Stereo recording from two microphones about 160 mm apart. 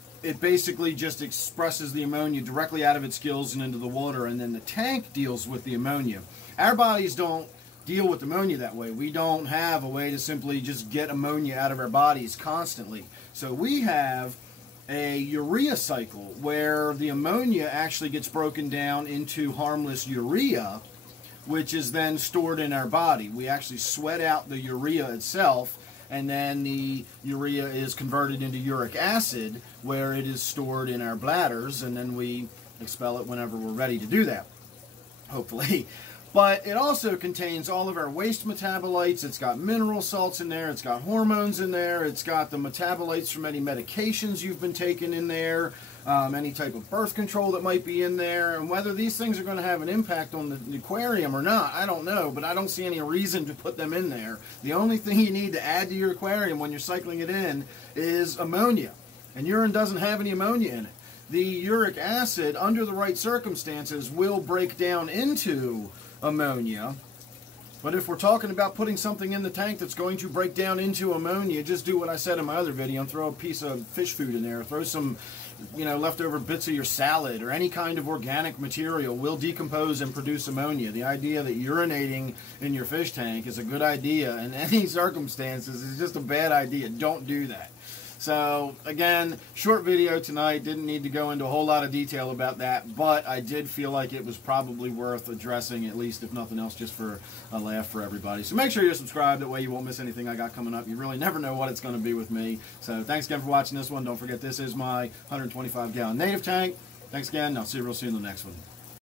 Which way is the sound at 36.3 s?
15° right (ahead or behind).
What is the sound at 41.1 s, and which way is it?
Speech, 20° right (ahead or behind).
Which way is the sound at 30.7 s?
15° right (ahead or behind).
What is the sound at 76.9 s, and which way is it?
Speech, 15° right (ahead or behind).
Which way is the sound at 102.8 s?
15° right (ahead or behind).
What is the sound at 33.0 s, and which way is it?
Speech, 15° right (ahead or behind).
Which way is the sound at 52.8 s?
15° right (ahead or behind).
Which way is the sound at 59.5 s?
20° right (ahead or behind).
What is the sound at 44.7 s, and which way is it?
Speech, 15° right (ahead or behind).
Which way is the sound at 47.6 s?
15° right (ahead or behind).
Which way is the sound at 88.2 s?
15° right (ahead or behind).